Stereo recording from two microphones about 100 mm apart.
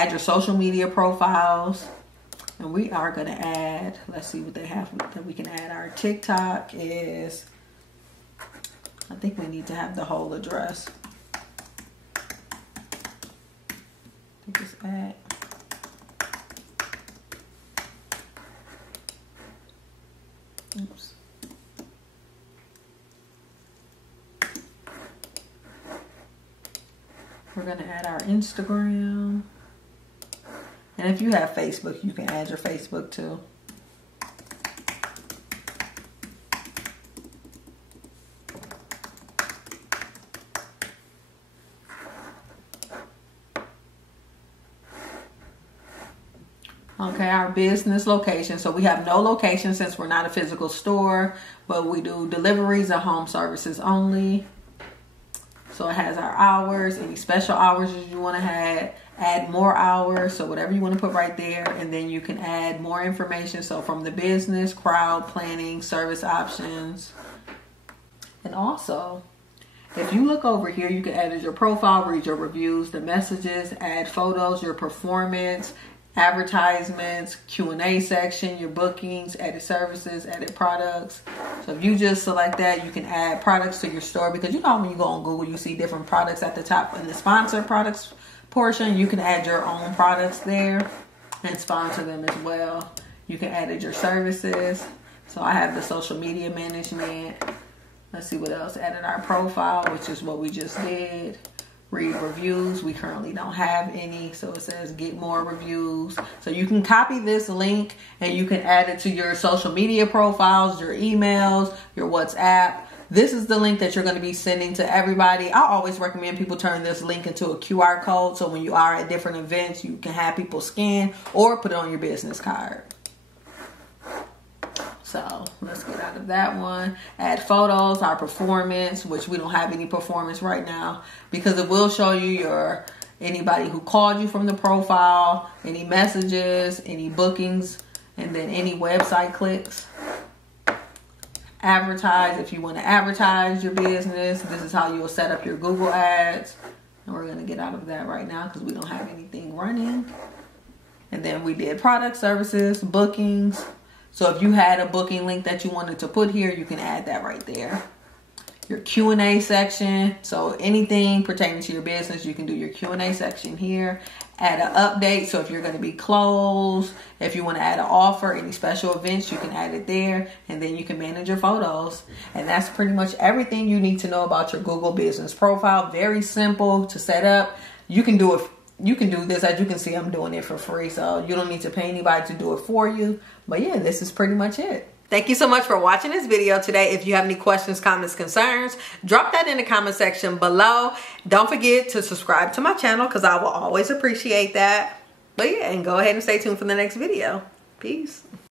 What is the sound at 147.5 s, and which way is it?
Speech, 10° left (ahead or behind).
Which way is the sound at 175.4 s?
40° left (ahead or behind).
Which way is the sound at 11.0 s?
25° left (ahead or behind).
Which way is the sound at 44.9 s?
20° left (ahead or behind).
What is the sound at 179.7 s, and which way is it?
Speech, 40° left (ahead or behind).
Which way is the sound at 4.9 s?
20° left (ahead or behind).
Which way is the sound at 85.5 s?
40° left (ahead or behind).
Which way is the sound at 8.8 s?
20° left (ahead or behind).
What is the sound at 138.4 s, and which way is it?
Speech, 10° left (ahead or behind).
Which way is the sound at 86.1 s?
5° left (ahead or behind).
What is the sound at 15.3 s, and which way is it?
Computer keyboard, 25° left (ahead or behind).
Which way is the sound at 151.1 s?
10° left (ahead or behind).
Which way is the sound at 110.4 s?
10° left (ahead or behind).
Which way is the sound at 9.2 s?
5° left (ahead or behind).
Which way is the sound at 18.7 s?
20° left (ahead or behind).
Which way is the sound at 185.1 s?
Centre (ahead or behind).